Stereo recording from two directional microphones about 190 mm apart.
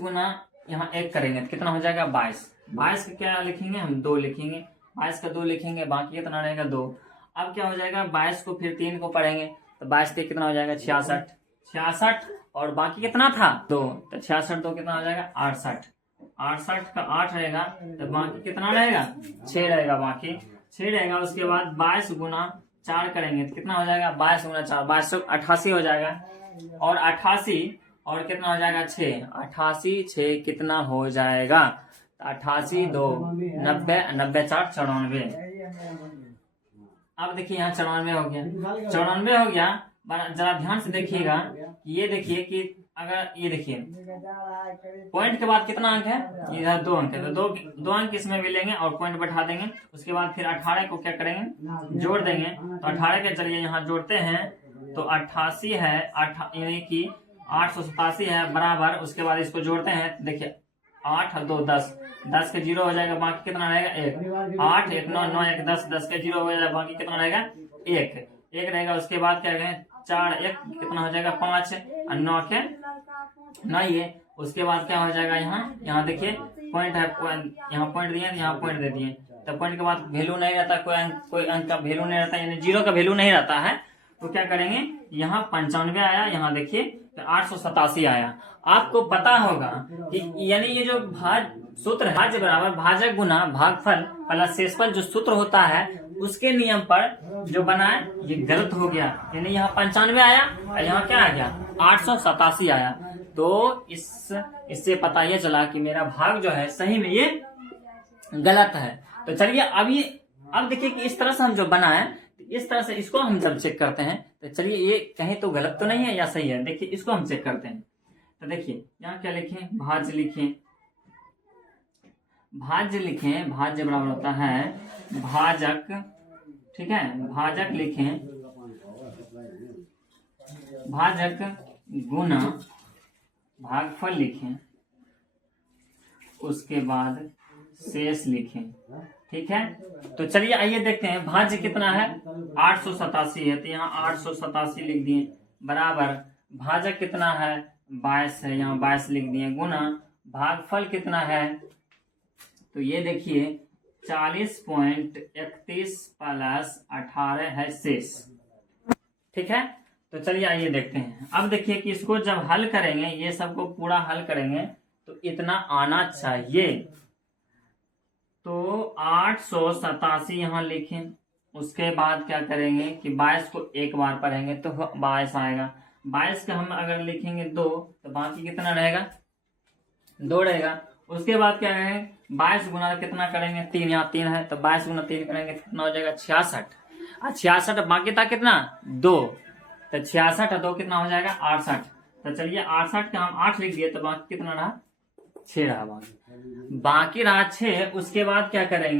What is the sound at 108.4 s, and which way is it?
Speech, 20° left (ahead or behind).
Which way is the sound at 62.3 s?
15° left (ahead or behind).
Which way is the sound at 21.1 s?
15° left (ahead or behind).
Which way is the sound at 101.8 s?
30° left (ahead or behind).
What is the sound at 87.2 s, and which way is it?
Speech, 25° left (ahead or behind).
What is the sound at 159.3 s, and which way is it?
Speech, 10° left (ahead or behind).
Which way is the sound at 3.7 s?
15° left (ahead or behind).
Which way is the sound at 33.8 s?
15° left (ahead or behind).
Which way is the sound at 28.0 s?
15° left (ahead or behind).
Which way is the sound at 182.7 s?
10° right (ahead or behind).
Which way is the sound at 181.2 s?
5° right (ahead or behind).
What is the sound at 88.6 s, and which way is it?
Speech, 30° left (ahead or behind).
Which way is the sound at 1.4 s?
10° left (ahead or behind).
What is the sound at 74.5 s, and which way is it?
Speech, 15° left (ahead or behind).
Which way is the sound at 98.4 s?
15° left (ahead or behind).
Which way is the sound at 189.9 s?
10° left (ahead or behind).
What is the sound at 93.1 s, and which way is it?
Speech, 25° left (ahead or behind).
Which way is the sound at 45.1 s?
20° left (ahead or behind).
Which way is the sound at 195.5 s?
15° left (ahead or behind).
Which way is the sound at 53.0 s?
15° left (ahead or behind).